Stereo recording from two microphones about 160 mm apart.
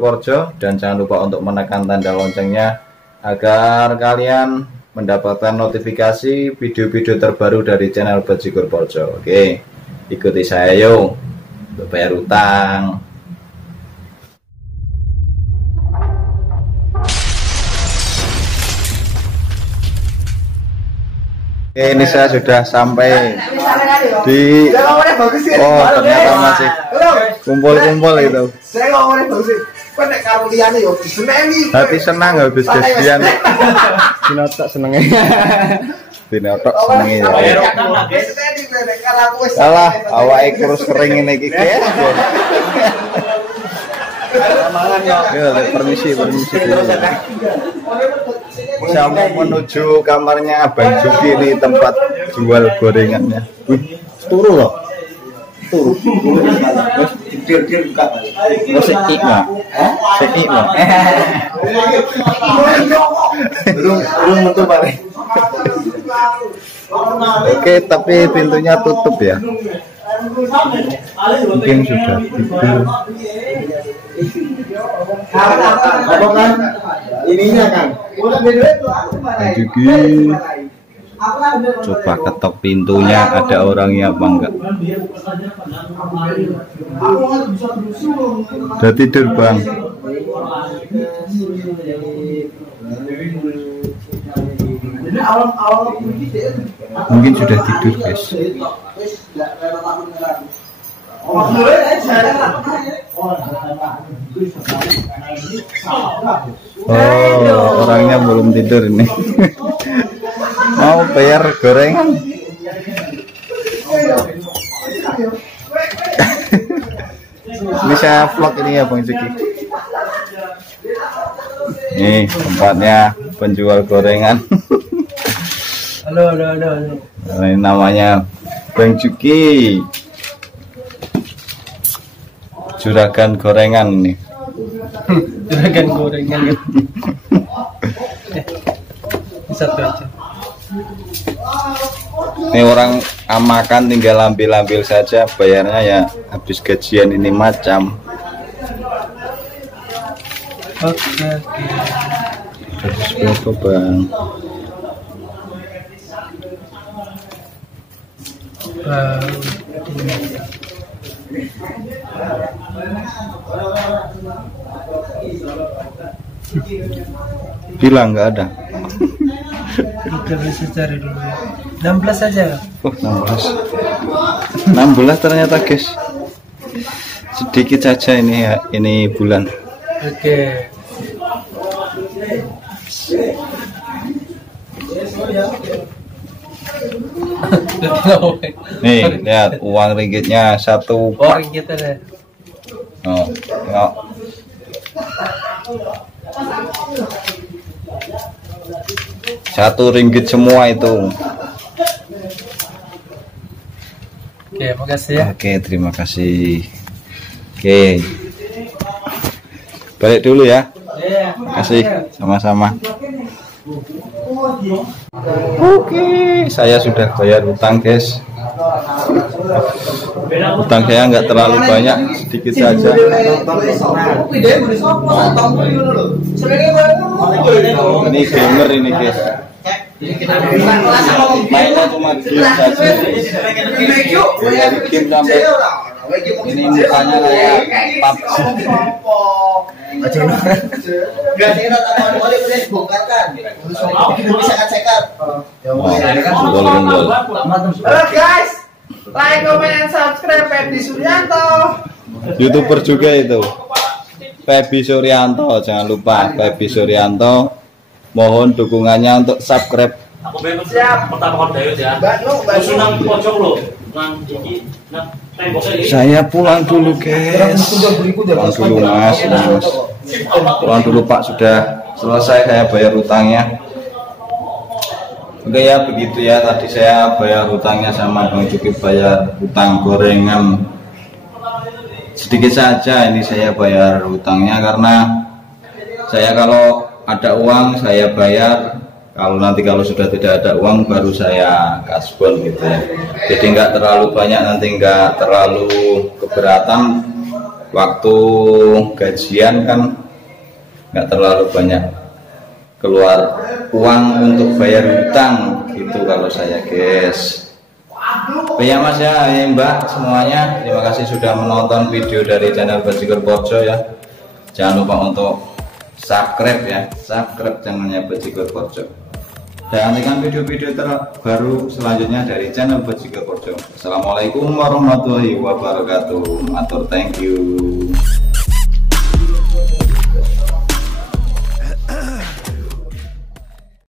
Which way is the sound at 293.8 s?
10° left (ahead or behind).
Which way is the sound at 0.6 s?
15° left (ahead or behind).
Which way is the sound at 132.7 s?
Centre (ahead or behind).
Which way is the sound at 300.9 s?
10° left (ahead or behind).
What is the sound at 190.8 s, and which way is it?
Speech, centre (ahead or behind).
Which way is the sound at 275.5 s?
10° left (ahead or behind).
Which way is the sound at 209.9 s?
Centre (ahead or behind).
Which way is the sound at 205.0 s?
15° right (ahead or behind).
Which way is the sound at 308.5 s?
10° left (ahead or behind).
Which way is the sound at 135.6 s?
5° right (ahead or behind).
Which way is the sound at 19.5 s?
Centre (ahead or behind).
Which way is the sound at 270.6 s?
5° left (ahead or behind).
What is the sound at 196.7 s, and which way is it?
Speech, centre (ahead or behind).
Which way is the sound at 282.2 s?
10° left (ahead or behind).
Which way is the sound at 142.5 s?
Centre (ahead or behind).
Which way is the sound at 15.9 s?
Centre (ahead or behind).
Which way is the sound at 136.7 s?
5° left (ahead or behind).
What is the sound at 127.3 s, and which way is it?
Speech, 10° left (ahead or behind).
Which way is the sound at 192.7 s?
Centre (ahead or behind).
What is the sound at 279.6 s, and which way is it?
Speech, 10° left (ahead or behind).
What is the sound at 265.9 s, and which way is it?
Speech, 5° left (ahead or behind).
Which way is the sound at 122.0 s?
15° left (ahead or behind).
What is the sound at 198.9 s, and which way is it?
Speech, centre (ahead or behind).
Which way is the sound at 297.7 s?
5° left (ahead or behind).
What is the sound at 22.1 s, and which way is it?
Speech, 5° left (ahead or behind).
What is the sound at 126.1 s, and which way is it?
A man's voice, 5° right (ahead or behind).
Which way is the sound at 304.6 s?
10° left (ahead or behind).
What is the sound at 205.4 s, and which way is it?
Speech, 5° right (ahead or behind).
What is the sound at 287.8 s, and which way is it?
A man's voice, 10° left (ahead or behind).